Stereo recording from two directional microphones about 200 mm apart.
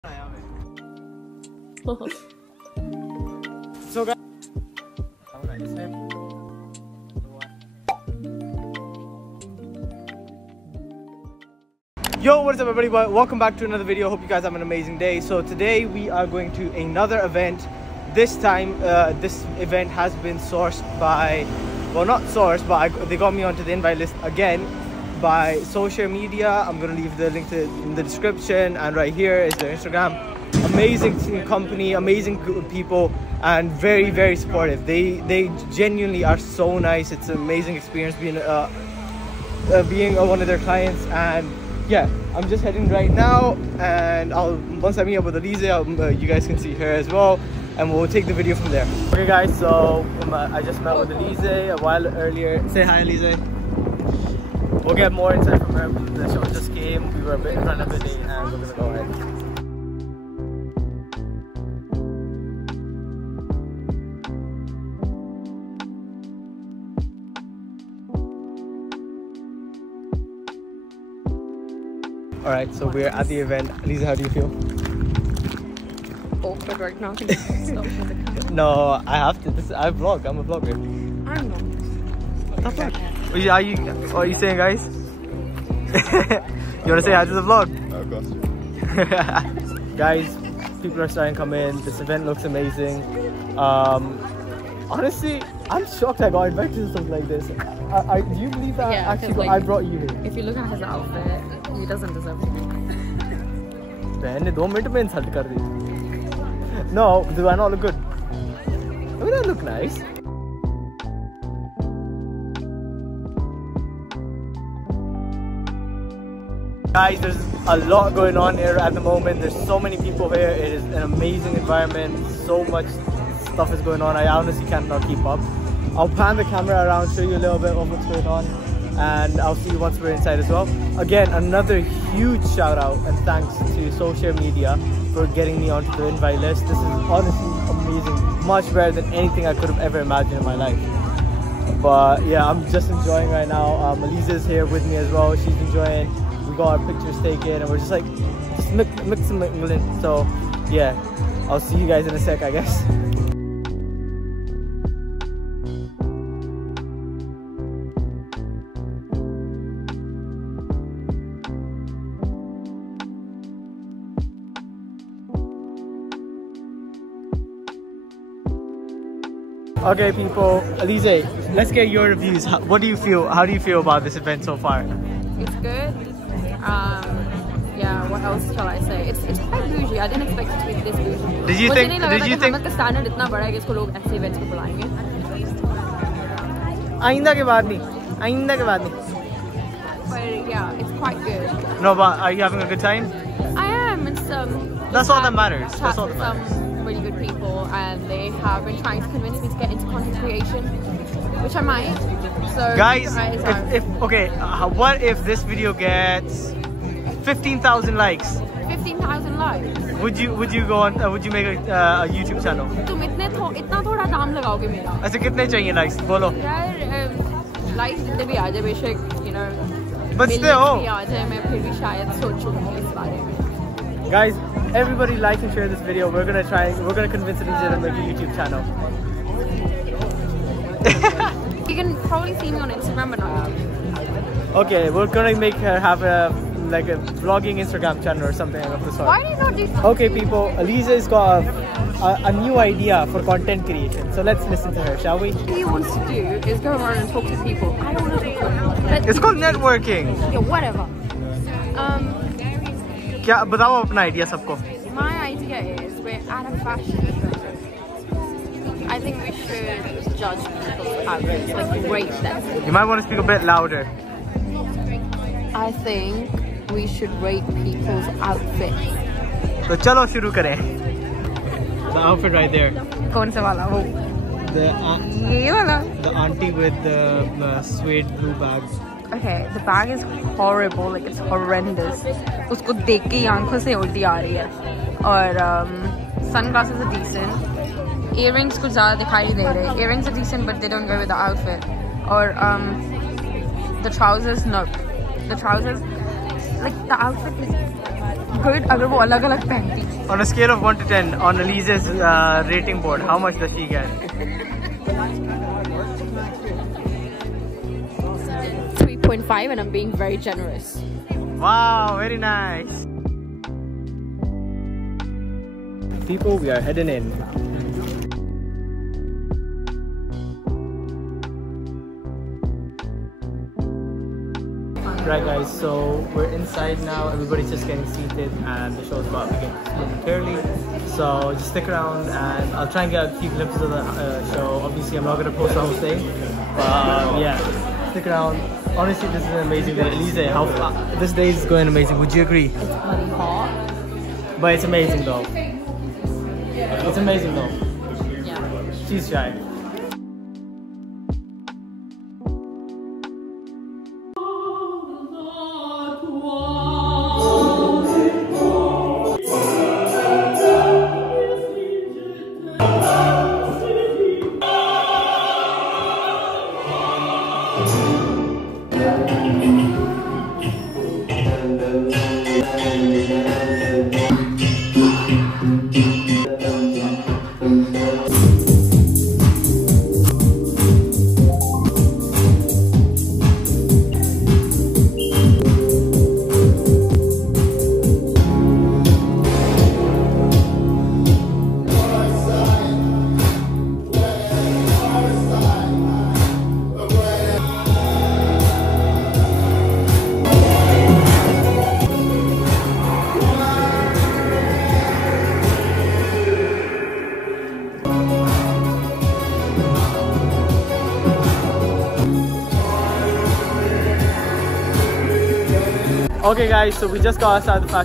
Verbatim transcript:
So guys, yo, what is up everybody? Welcome back to another video. Hope you guys have an amazing day. So today we are going to another event. This time uh, this event has been sourced by, well, not sourced, but I, they got me onto the invite list again by social media. I'm gonna leave the link to in the description, and right here is their Instagram. Amazing company, amazing group of people, and very very supportive. They they genuinely are so nice. It's an amazing experience being uh, uh being uh, one of their clients. And yeah, I'm just heading right now, and I'll once I meet up with Alize, uh, you guys can see her as well, and we'll take the video from there. Okay guys, so um, uh, I just met with Alize a while earlier. Say hi, Alize. We'll get more insight from her. The show just came, we were a bit in front of the day, and we're gonna go ahead. Alright, so we're at the event. Alize, how do you feel? Awkward right now. Can you stop with the camera? No, I have to. This, I vlog. I'm a vlogger. I'm not. Stop it. Are you, what are you saying, guys? You want to say hi to the vlog? Of course. Guys, people are starting to come in. This event looks amazing. Um, honestly, I'm shocked I got invited to something like this. I, I, do you believe that yeah, actually like, I brought you here? If you look at his outfit, he doesn't deserve to be. No, do I not look good? I mean, I look nice. Guys, there's a lot going on here at the moment. There's so many people here. It is an amazing environment. So much stuff is going on. I honestly cannot keep up. I'll pan the camera around, show you a little bit of what's going on, and I'll see you once we're inside as well. Again, another huge shout out and thanks to social media for getting me onto the invite list. This is honestly amazing, much better than anything I could have ever imagined in my life. But yeah, I'm just enjoying right now. Um, Alize is here with me as well. She's enjoying. We got our pictures taken, and we're just like just mix, mix and mix. So yeah, I'll see you guys in a sec, I guess. Okay people, Alize, let's get your reviews. What do you feel? How do you feel about this event so far? It's good. Um, yeah, what else shall I say? It's it's quite bougie. I didn't expect it to be this bougie. Did you think? Did you think? The standard is so big that people ऐसे events को बुलाएंगे. आइंदा के बाद नहीं. आइंदा के बाद नहीं. But yeah, it's quite good. No, but are you having a good time? I am. It's um. That's all that matters. That's all that matters. Really good people, and they have been trying to convince me to get into content creation, which I might. So guys, if, if okay, uh, what if this video gets fifteen thousand likes? fifteen thousand likes. Would you would you go on? Uh, would you make a, uh, a YouTube channel? तुम इतने थो इतना थोड़ा दाम लगाओगे मेरा? ऐसे कितने चाहिए likes? बोलो. यार likes जितने भी आ जाए बेशक, you know. बचते हो आ जाए मैं फिर भी शायद सोचूंगी इस बारे में। Guys, everybody like and share this video. We're gonna try. We're gonna convince Anita to make a YouTube channel. You can probably see me on Instagram, but not YouTube. Okay, we're gonna make her have a like a vlogging Instagram channel or something of the sort. Why do you not do something? Okay, people, Aliza's got a, a, a new idea for content creation. So let's listen to her, shall we? What he wants to do is go around and talk to people. I don't want to talk to them. It's called networking. Yeah, whatever. Um, क्या बताओ अपना idea सबको? My idea is we're at a fashion show. I think we should judge people's outfits, like rate them. You might want to speak a bit louder. I think we should rate people's outfits. So चलो शुरू करें. The outfit right there. कौन सा वाला वो? The uh, ये वाला. The auntie with the uh, suede blue bag. Okay, the bag is horrible. Like it's horrendous. उसको देख के आंखों से उल्टी आ रही है. और um, sunglasses are decent. Earrings कुछ ज़्यादा दिखाई नहीं दे रहे. Earrings are decent, but they don't go with the outfit. और um, the trousers, no. The trousers, like the outfit is good अगर वो अलग अलग पहनती. On a scale of one to ten, on Aliza's uh, rating board, how much does she get? three point five, and I'm being very generous. Wow, very nice. People, we are heading in. Right guys, so we're inside now, everybody's just getting seated and the show's about to begin momentarily. So just stick around and I'll try and get a few glimpses of the uh, show. Obviously I'm not going to post the whole thing, but um, yeah, stick around. Honestly, this is an amazing day. Aliza, how uh, this day is going amazing, would you agree? It's bloody hot. But it's amazing though. It's amazing though. Yeah. She's shy. Okay guys, so we just got outside the fashion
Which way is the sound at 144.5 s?
15° right (ahead or behind).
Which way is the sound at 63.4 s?
Centre (ahead or behind).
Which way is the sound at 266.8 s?
20° left (ahead or behind).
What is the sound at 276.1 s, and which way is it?
Speech, 30° right (ahead or behind).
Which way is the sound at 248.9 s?
5° left (ahead or behind).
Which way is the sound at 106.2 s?
Centre (ahead or behind).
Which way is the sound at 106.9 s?
10° right (ahead or behind).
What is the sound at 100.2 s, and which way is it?
Speech, 30° right (ahead or behind).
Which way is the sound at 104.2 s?
10° right (ahead or behind).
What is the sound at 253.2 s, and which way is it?
A man's voice, 5° left (ahead or behind).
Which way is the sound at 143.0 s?
30° right (ahead or behind).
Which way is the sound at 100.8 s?
5° right (ahead or behind).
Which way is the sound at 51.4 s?
10° right (ahead or behind).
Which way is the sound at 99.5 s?
5° right (ahead or behind).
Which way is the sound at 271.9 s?
30° right (ahead or behind).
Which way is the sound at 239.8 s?
10° right (ahead or behind).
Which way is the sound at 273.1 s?
10° left (ahead or behind).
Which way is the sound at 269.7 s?
10° left (ahead or behind).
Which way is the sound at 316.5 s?
5° right (ahead or behind).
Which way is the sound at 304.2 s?
55° left (ahead or behind).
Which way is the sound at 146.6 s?
20° right (ahead or behind).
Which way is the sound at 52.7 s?
50° right (ahead or behind).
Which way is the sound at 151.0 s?
50° right (ahead or behind).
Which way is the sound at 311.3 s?
5° left (ahead or behind).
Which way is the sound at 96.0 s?
15° right (ahead or behind).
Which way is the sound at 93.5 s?
5° right (ahead or behind).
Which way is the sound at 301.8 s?
10° left (ahead or behind).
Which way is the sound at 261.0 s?
5° left (ahead or behind).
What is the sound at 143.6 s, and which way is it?
Speech, centre (ahead or behind).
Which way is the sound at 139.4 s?
5° right (ahead or behind).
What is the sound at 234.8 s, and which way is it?
Speech, 5° right (ahead or behind).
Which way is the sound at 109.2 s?
5° right (ahead or behind).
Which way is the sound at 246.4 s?
Centre (ahead or behind).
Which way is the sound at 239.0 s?
20° left (ahead or behind).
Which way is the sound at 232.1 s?
5° right (ahead or behind).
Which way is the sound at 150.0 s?
5° right (ahead or behind).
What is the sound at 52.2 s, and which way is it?
Speech, 30° right (ahead or behind).